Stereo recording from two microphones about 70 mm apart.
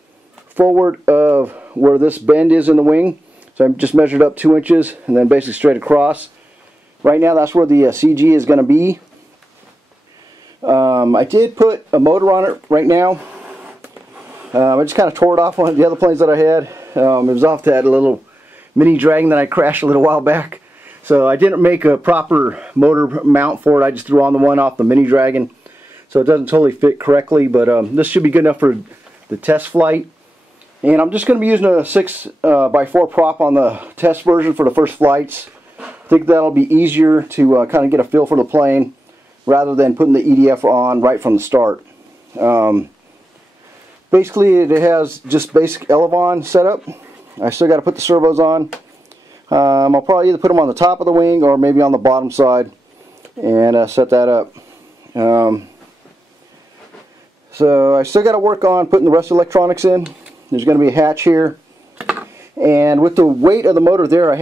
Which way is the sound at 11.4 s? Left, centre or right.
Right.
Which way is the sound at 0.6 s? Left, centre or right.
Right.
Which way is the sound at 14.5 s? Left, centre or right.
Right.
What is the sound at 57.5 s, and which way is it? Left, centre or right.
Speech, right.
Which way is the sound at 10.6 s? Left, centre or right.
Right.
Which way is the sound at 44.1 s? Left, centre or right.
Right.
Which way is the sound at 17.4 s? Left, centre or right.
Right.